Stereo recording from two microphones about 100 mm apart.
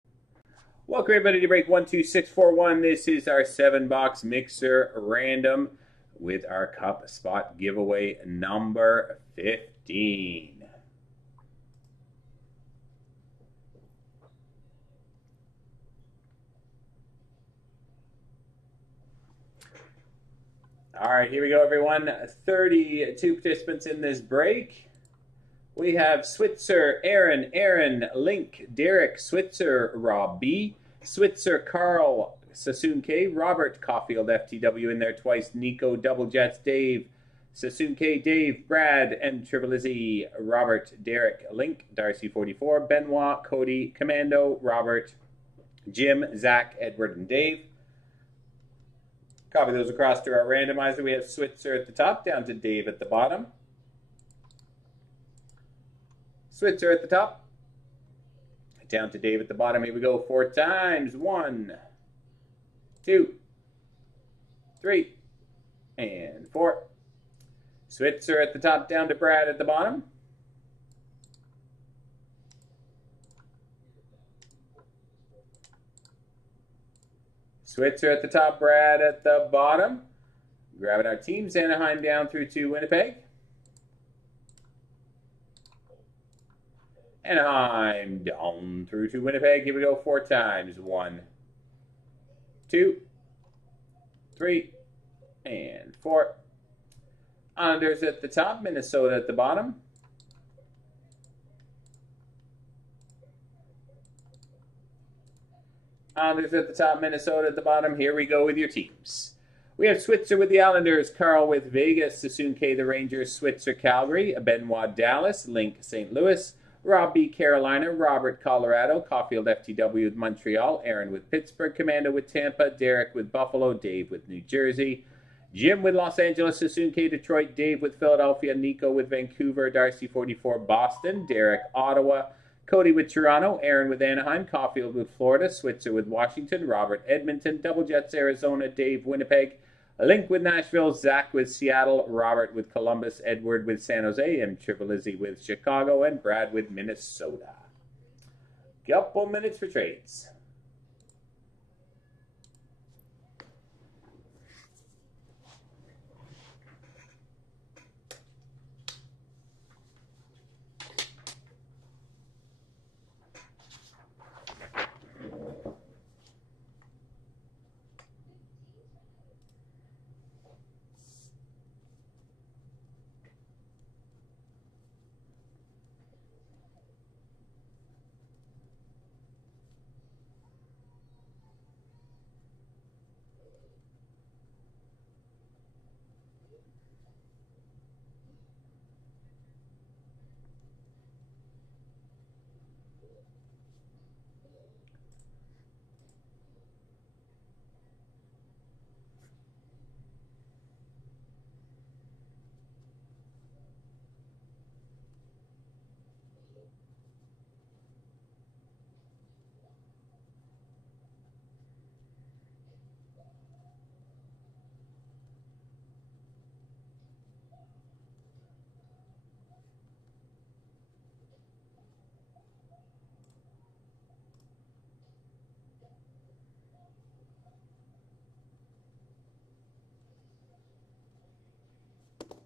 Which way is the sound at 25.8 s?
30° right (ahead or behind).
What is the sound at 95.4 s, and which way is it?
Speech, 20° right (ahead or behind).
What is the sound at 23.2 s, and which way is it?
Speech, 25° right (ahead or behind).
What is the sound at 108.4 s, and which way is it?
Speech, centre (ahead or behind).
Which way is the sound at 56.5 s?
25° right (ahead or behind).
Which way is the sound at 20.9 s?
30° right (ahead or behind).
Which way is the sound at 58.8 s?
20° right (ahead or behind).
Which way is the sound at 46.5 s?
5° right (ahead or behind).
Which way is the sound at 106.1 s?
25° right (ahead or behind).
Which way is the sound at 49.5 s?
25° right (ahead or behind).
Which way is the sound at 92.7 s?
25° right (ahead or behind).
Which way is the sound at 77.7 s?
25° right (ahead or behind).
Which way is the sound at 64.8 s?
20° right (ahead or behind).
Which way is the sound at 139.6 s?
10° right (ahead or behind).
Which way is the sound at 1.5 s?
20° left (ahead or behind).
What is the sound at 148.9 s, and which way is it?
Speech, 25° right (ahead or behind).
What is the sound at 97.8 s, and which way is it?
Speech, 25° right (ahead or behind).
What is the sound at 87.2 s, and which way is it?
Speech, 20° right (ahead or behind).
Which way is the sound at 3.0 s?
5° left (ahead or behind).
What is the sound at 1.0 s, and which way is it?
Speech, centre (ahead or behind).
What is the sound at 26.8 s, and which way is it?
Speech, 5° right (ahead or behind).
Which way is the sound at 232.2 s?
50° left (ahead or behind).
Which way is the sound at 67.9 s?
25° right (ahead or behind).